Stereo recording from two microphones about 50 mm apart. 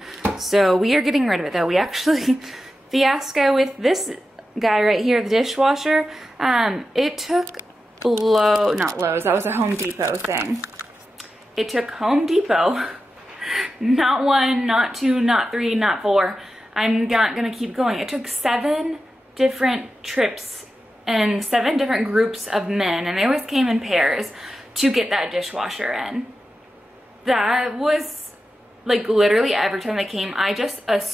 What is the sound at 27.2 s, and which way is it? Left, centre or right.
A woman's voice, centre.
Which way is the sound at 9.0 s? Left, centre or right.
Right.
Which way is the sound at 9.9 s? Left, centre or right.
Right.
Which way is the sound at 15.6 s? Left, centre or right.
Centre.